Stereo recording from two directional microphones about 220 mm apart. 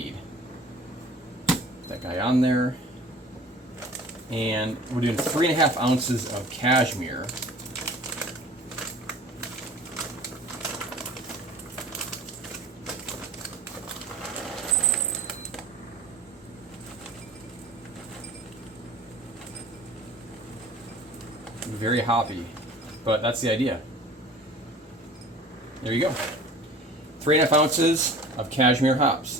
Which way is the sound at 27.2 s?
30° right (ahead or behind).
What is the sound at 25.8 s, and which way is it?
Speech, 25° right (ahead or behind).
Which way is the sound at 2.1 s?
20° right (ahead or behind).